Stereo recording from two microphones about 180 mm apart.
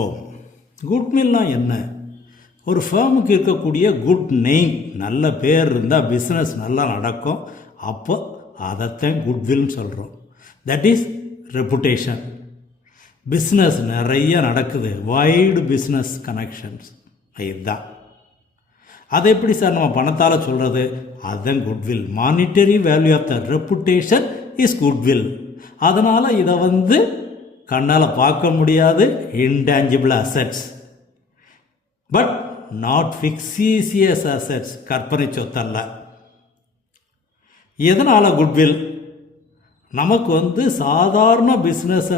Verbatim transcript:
Good மீல்னா என்ன? ஒரு ஃபேமுக்கு இருக்கக்கூடிய குட் நேம், நல்ல பேர் இருந்தால் பிஸ்னஸ் நல்லா நடக்கும். அப்போ அதைத்தான் குட்வில்னு சொல்கிறோம். That is reputation. பிஸ்னஸ் நிறைய நடக்குது, வைடு பிஸ்னஸ் கனெக்ஷன்ஸ், இதுதான். அதை எப்படி சார் நம்ம பணத்தால் சொல்கிறது? அதுதான் goodwill. Monetary value of the reputation is goodwill. அதனால் இதை வந்து கண்ணால் பார்க்க முடியாது, intangible assets, but not ஃபிக்ஸீசியஸ் assets, கற்பனை சொத்தல்ல. எதனால் குட்வில்? நமக்கு வந்து சாதாரண பிஸ்னஸை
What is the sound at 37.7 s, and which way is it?
A man's voice, 50° left (ahead or behind).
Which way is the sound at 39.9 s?
50° left (ahead or behind).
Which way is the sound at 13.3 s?
45° left (ahead or behind).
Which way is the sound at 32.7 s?
50° left (ahead or behind).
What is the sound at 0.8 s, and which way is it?
A man's voice, 45° left (ahead or behind).